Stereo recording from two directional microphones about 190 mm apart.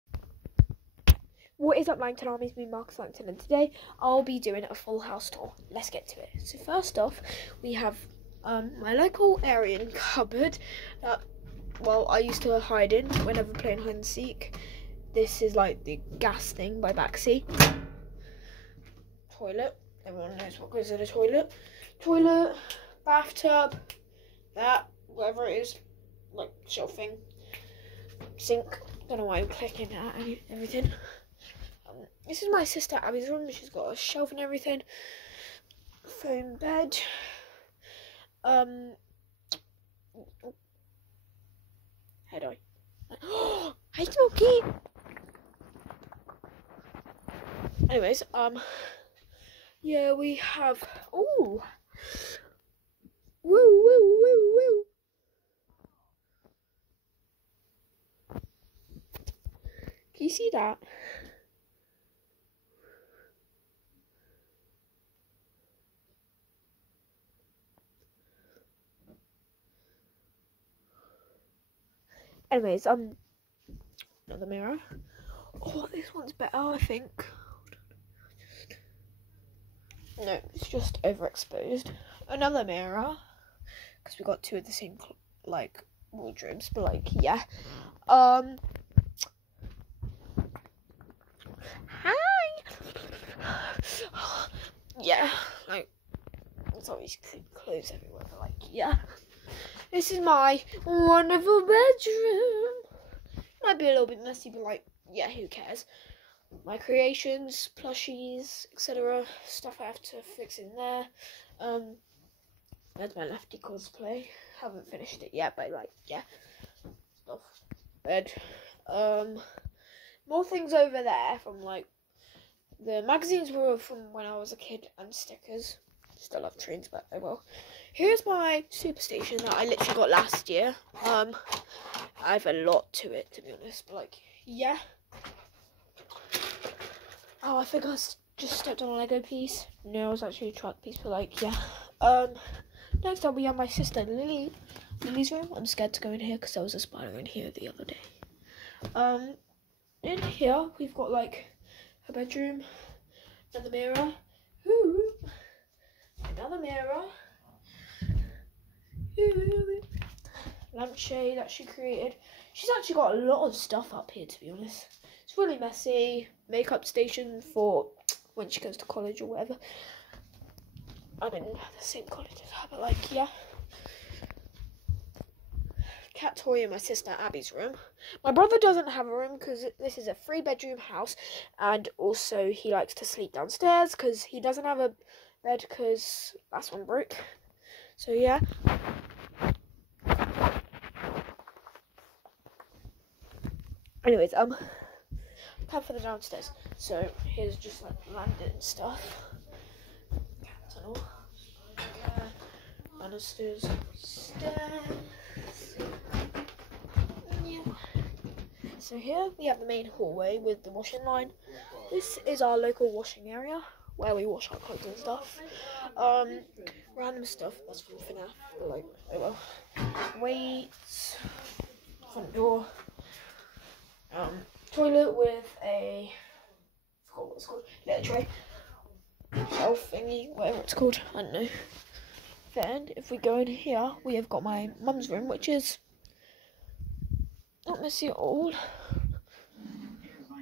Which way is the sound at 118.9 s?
55° right (ahead or behind).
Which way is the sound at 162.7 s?
25° right (ahead or behind).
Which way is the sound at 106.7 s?
45° right (ahead or behind).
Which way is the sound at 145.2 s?
30° right (ahead or behind).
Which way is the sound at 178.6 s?
20° right (ahead or behind).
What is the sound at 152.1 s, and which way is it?
Speech, 45° right (ahead or behind).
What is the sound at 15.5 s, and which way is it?
Speech, 45° right (ahead or behind).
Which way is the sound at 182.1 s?
Centre (ahead or behind).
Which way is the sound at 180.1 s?
10° right (ahead or behind).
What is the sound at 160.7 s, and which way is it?
Speech, 30° right (ahead or behind).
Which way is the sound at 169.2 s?
20° right (ahead or behind).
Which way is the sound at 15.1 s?
30° right (ahead or behind).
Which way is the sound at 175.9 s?
45° right (ahead or behind).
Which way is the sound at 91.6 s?
5° left (ahead or behind).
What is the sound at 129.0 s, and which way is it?
Speech, 40° right (ahead or behind).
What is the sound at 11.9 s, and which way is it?
Speech, 60° right (ahead or behind).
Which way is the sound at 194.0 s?
10° right (ahead or behind).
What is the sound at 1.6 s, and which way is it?
A woman's voice, 10° right (ahead or behind).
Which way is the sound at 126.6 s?
20° right (ahead or behind).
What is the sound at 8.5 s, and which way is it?
Speech, 55° right (ahead or behind).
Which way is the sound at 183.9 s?
15° right (ahead or behind).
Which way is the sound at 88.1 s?
5° left (ahead or behind).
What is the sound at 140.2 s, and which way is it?
A woman's voice, 5° right (ahead or behind).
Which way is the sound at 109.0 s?
55° right (ahead or behind).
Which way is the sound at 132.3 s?
55° right (ahead or behind).